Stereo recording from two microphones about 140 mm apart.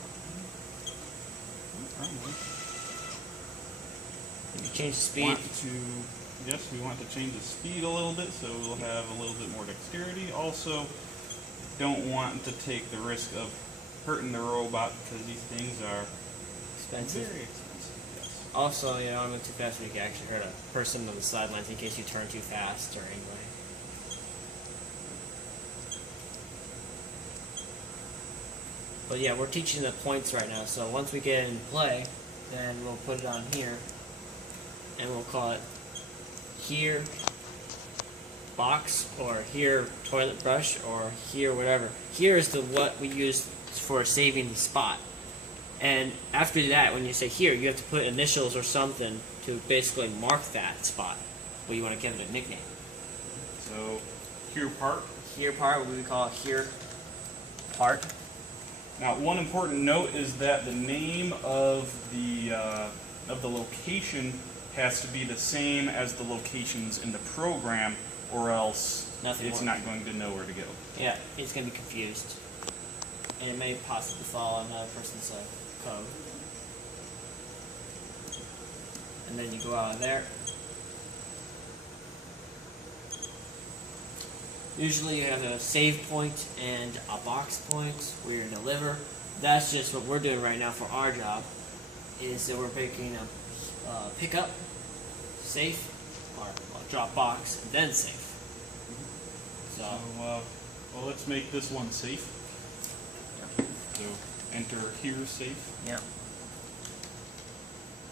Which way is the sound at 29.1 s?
55° right (ahead or behind).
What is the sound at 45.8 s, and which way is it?
A man's voice, 10° right (ahead or behind).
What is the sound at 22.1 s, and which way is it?
Speech, 55° right (ahead or behind).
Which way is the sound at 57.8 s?
10° right (ahead or behind).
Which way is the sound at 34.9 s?
55° right (ahead or behind).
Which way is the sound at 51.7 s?
55° right (ahead or behind).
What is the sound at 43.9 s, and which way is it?
Speech, 30° right (ahead or behind).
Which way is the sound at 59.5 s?
25° left (ahead or behind).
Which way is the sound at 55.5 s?
20° right (ahead or behind).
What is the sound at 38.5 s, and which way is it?
Speech, 60° right (ahead or behind).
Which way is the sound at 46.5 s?
35° right (ahead or behind).